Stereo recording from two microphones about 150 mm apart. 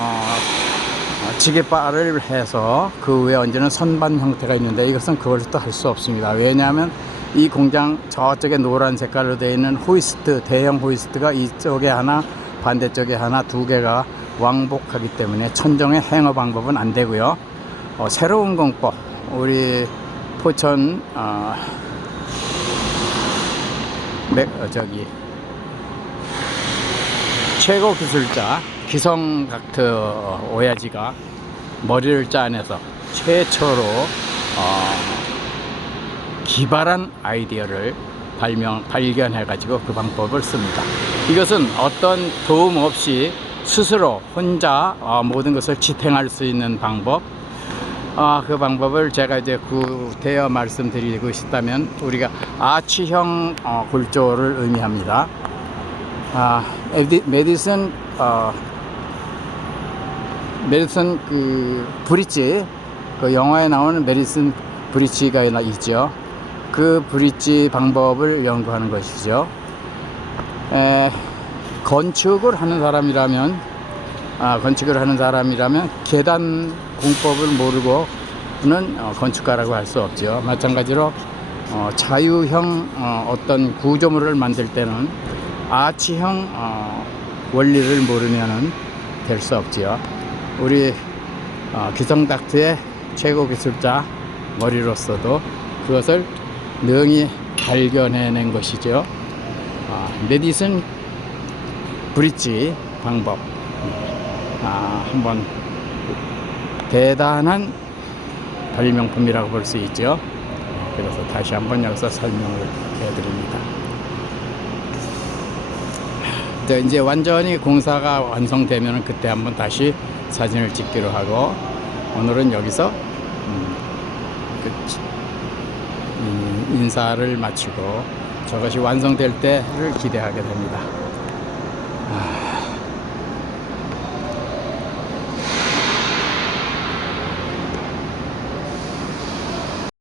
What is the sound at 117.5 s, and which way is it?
Speech, 15° left (ahead or behind).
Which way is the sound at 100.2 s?
30° left (ahead or behind).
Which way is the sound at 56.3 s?
25° left (ahead or behind).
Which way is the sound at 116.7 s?
40° left (ahead or behind).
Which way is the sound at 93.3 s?
20° left (ahead or behind).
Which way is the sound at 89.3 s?
20° left (ahead or behind).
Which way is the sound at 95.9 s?
35° left (ahead or behind).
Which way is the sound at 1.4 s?
15° left (ahead or behind).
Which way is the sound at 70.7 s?
25° left (ahead or behind).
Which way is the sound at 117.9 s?
40° left (ahead or behind).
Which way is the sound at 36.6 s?
15° left (ahead or behind).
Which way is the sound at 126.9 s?
45° left (ahead or behind).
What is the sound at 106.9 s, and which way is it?
Speech, 25° left (ahead or behind).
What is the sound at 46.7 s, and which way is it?
Speech, 10° left (ahead or behind).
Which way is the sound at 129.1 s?
45° left (ahead or behind).